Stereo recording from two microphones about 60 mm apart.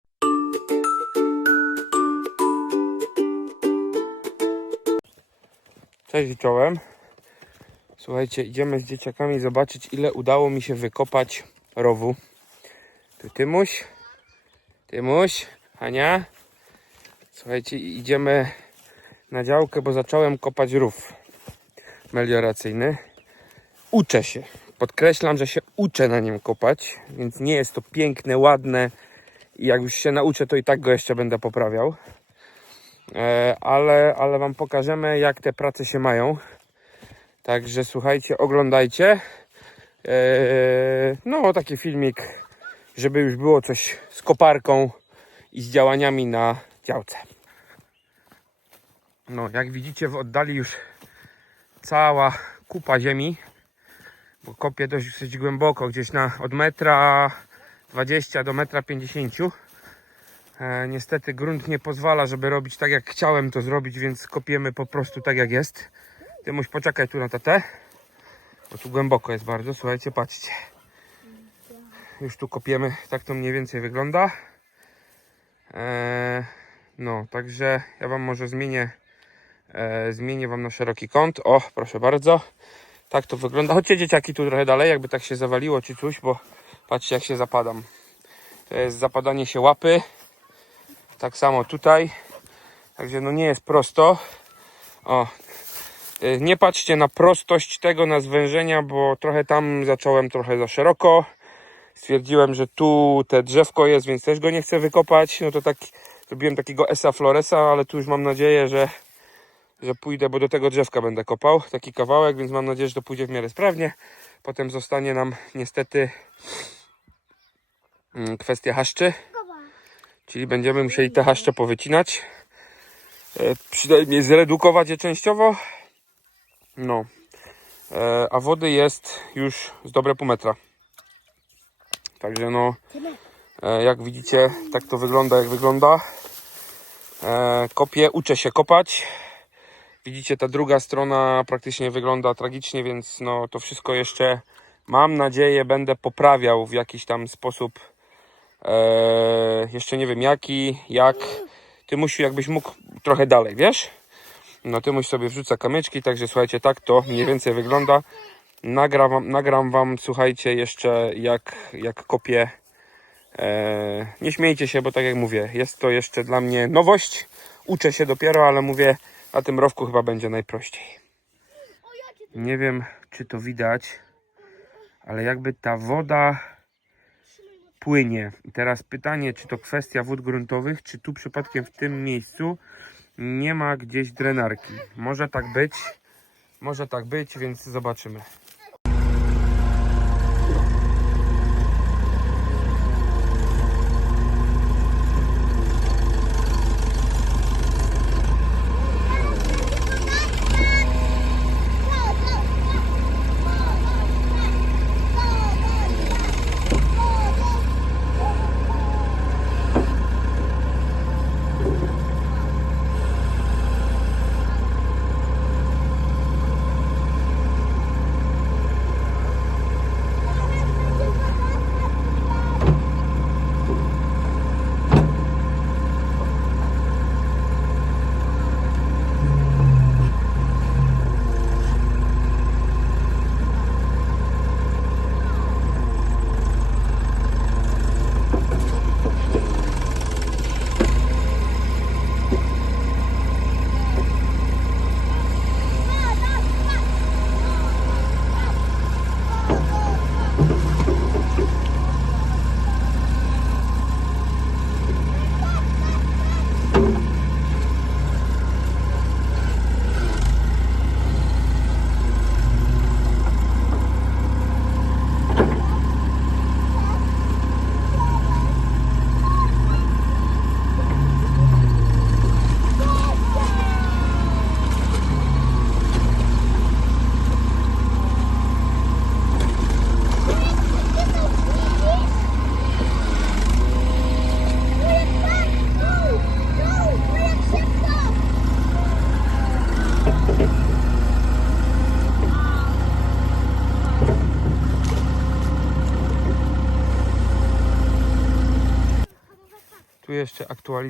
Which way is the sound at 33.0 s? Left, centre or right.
Centre.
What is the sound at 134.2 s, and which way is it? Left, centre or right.
Speech, right.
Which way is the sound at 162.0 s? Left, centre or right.
Right.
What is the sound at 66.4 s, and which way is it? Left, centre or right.
Speech, right.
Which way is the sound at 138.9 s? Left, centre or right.
Right.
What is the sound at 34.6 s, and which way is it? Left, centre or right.
Speech, left.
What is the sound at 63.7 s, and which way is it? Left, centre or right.
Speech, right.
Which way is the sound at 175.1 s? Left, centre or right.
Right.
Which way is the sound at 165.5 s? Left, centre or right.
Right.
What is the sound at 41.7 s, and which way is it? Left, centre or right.
Speech, left.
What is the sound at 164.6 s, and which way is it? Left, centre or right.
Speech, centre.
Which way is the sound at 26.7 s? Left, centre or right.
Left.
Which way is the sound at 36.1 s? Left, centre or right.
Left.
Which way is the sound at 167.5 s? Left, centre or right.
Right.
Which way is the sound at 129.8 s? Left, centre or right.
Centre.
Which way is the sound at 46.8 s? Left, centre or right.
Left.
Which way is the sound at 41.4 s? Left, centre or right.
Centre.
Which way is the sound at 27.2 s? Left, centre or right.
Left.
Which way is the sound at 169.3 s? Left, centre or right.
Centre.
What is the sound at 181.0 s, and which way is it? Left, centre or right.
Speech, right.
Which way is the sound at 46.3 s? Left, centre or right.
Centre.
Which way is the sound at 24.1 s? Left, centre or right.
Centre.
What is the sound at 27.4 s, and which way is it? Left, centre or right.
Speech, left.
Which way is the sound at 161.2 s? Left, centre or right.
Right.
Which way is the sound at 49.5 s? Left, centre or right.
Right.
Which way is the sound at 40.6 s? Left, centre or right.
Left.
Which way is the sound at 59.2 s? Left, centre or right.
Right.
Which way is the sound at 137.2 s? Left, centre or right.
Right.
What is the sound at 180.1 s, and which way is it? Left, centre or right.
Speech, right.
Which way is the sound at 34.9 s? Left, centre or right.
Left.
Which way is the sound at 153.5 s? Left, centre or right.
Right.